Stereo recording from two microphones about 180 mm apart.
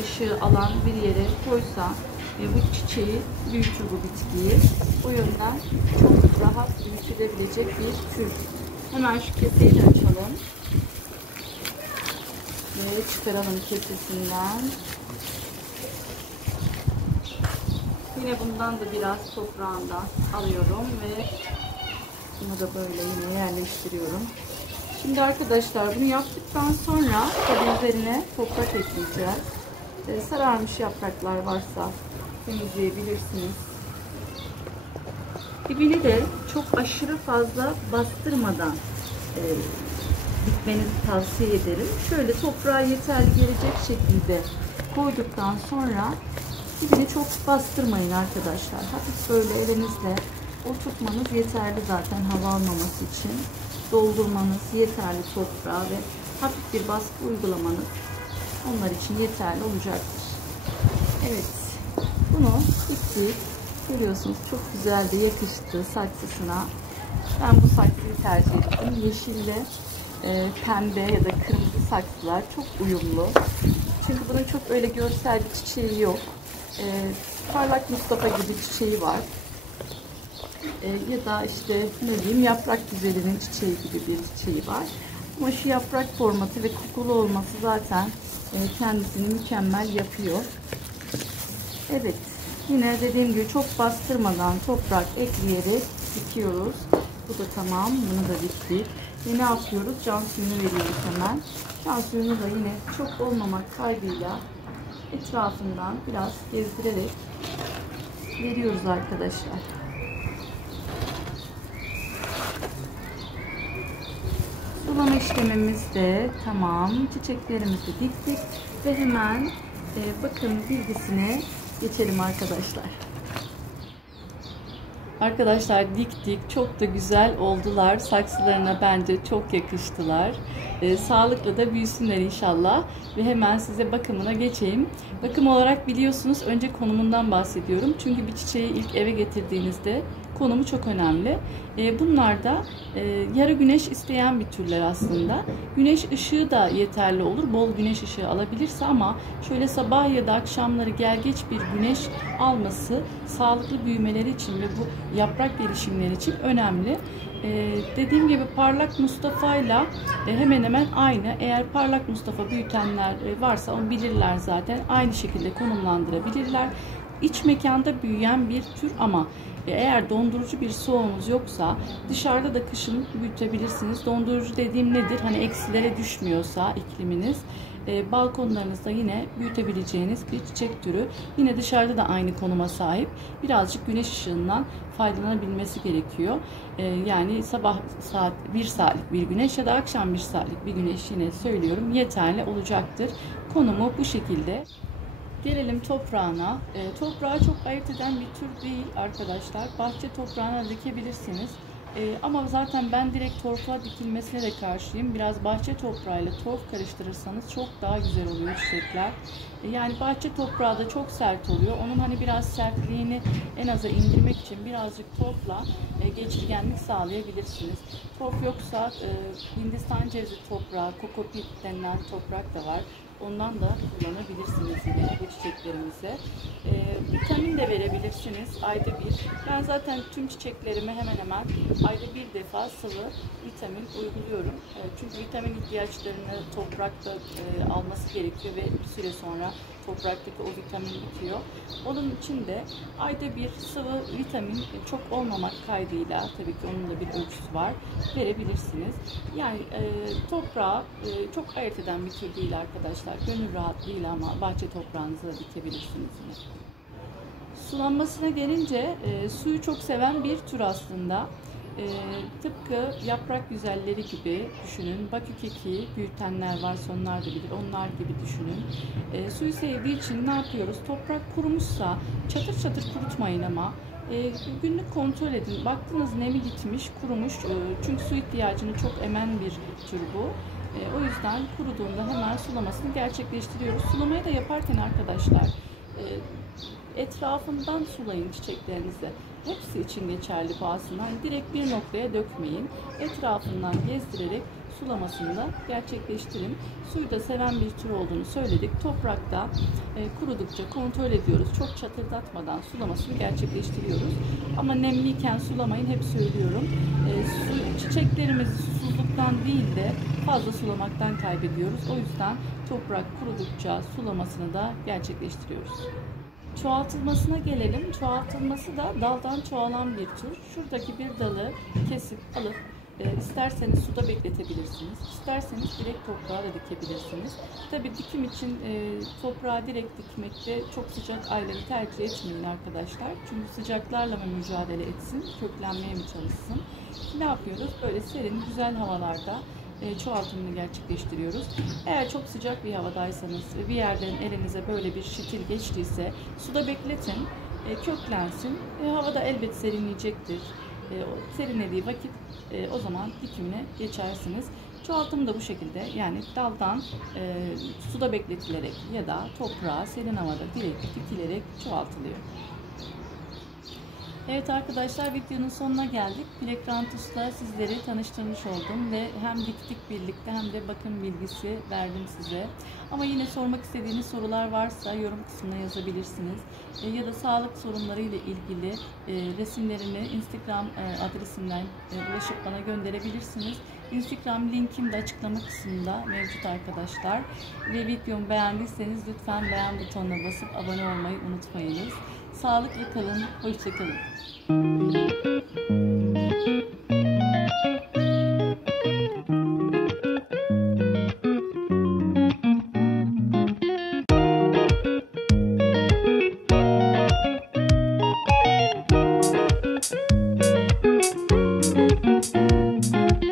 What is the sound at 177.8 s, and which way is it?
A woman's voice, 35° right (ahead or behind).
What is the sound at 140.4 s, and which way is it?
Speech, 35° right (ahead or behind).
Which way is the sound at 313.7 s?
35° right (ahead or behind).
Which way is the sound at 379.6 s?
40° right (ahead or behind).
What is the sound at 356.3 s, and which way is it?
A woman's voice, 40° right (ahead or behind).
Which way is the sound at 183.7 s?
35° right (ahead or behind).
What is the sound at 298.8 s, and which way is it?
A woman's voice, 30° right (ahead or behind).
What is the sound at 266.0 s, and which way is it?
A woman's voice, 35° right (ahead or behind).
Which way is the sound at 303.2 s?
35° right (ahead or behind).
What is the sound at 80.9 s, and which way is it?
A woman's voice, 15° right (ahead or behind).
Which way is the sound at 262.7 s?
35° right (ahead or behind).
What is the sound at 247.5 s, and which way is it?
Speech, 35° right (ahead or behind).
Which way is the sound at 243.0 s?
35° right (ahead or behind).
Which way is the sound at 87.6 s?
15° right (ahead or behind).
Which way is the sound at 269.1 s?
35° right (ahead or behind).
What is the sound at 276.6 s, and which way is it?
Speech, 35° right (ahead or behind).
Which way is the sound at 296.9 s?
35° right (ahead or behind).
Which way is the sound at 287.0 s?
35° right (ahead or behind).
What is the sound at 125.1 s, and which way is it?
A woman's voice, 40° right (ahead or behind).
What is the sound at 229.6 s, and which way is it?
A woman's voice, 35° right (ahead or behind).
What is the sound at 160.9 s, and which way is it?
A woman's voice, 35° right (ahead or behind).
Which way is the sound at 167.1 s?
35° right (ahead or behind).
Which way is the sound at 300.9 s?
35° right (ahead or behind).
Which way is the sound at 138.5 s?
40° right (ahead or behind).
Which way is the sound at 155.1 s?
35° right (ahead or behind).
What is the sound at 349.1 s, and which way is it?
A woman's voice, 35° right (ahead or behind).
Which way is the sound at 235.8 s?
35° right (ahead or behind).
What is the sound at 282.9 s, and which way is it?
Speech, 35° right (ahead or behind).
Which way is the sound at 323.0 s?
35° right (ahead or behind).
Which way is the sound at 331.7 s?
40° right (ahead or behind).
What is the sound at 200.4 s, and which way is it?
A woman's voice, 40° right (ahead or behind).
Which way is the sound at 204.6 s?
40° right (ahead or behind).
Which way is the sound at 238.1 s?
35° right (ahead or behind).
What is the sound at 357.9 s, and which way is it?
A woman's voice, 35° right (ahead or behind).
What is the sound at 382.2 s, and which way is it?
A woman's voice, 40° right (ahead or behind).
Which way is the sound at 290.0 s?
35° right (ahead or behind).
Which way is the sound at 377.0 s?
40° right (ahead or behind).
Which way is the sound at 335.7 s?
Centre (ahead or behind).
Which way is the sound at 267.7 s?
35° right (ahead or behind).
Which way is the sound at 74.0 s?
15° right (ahead or behind).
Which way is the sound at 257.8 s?
35° right (ahead or behind).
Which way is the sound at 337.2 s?
35° right (ahead or behind).